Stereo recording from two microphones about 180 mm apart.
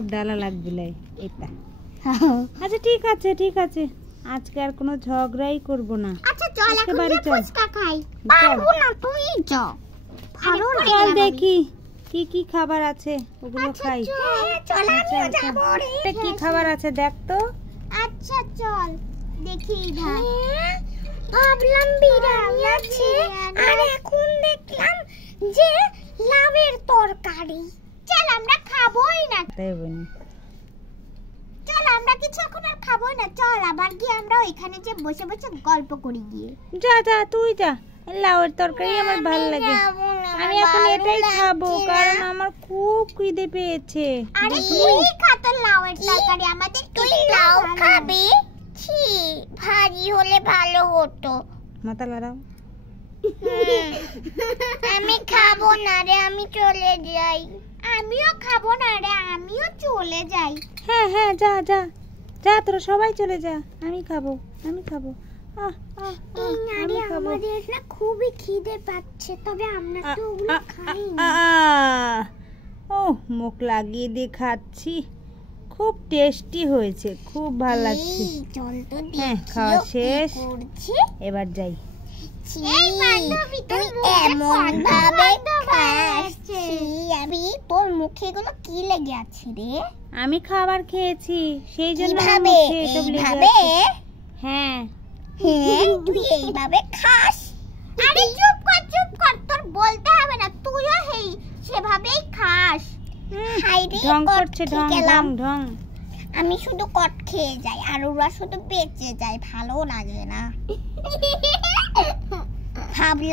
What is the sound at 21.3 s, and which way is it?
Child singing, 50° left (ahead or behind).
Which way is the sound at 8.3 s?
20° left (ahead or behind).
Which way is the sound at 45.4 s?
15° left (ahead or behind).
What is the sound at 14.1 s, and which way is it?
Child singing, 50° left (ahead or behind).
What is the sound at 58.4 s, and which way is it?
A child's voice, 15° left (ahead or behind).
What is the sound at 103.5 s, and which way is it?
A child's voice, 45° left (ahead or behind).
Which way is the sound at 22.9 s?
50° left (ahead or behind).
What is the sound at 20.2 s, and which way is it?
Speech, 50° left (ahead or behind).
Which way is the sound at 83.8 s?
45° left (ahead or behind).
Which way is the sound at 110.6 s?
25° left (ahead or behind).